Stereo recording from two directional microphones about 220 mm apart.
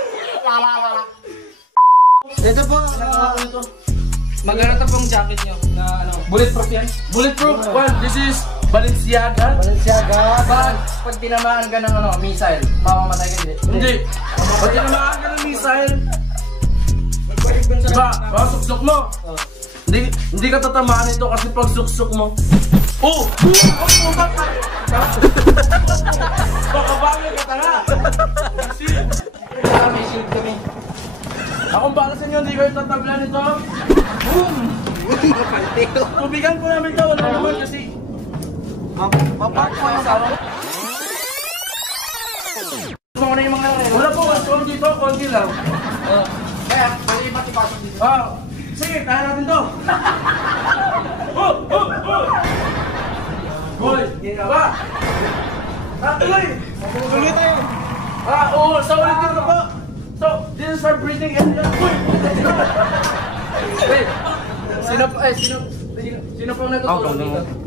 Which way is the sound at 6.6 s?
Centre (ahead or behind).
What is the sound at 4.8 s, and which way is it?
Music, centre (ahead or behind).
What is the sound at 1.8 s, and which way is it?
Beep, centre (ahead or behind).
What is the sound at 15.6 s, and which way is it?
Music, 15° right (ahead or behind).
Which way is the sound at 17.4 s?
Centre (ahead or behind).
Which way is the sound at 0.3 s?
45° left (ahead or behind).